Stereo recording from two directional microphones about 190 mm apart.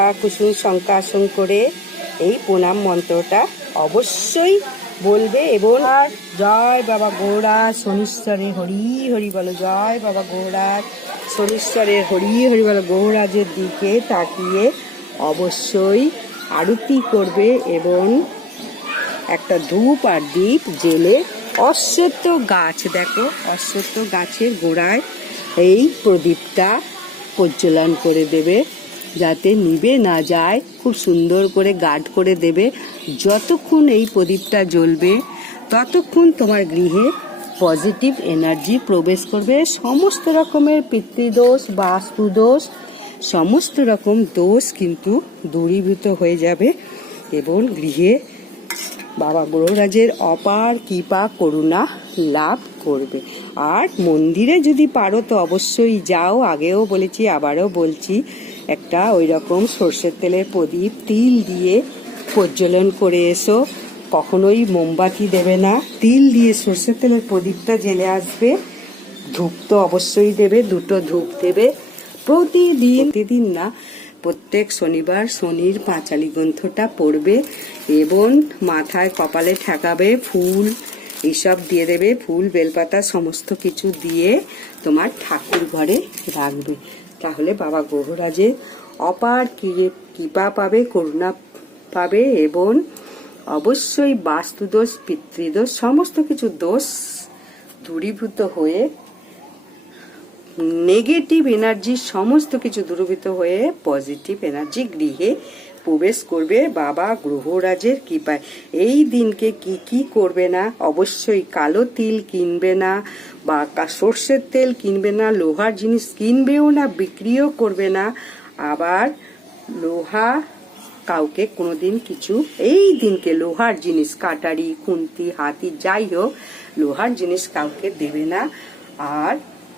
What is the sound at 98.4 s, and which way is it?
Speech, 15° right (ahead or behind).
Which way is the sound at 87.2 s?
30° left (ahead or behind).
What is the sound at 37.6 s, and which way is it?
Speech, 15° left (ahead or behind).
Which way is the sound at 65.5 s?
35° left (ahead or behind).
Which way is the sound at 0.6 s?
45° left (ahead or behind).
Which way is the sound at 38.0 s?
35° left (ahead or behind).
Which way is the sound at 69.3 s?
Centre (ahead or behind).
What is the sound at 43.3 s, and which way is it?
Speech, 40° left (ahead or behind).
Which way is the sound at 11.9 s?
40° left (ahead or behind).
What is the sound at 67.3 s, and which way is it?
Speech, 5° left (ahead or behind).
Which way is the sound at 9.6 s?
40° left (ahead or behind).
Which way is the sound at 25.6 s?
40° left (ahead or behind).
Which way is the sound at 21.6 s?
30° left (ahead or behind).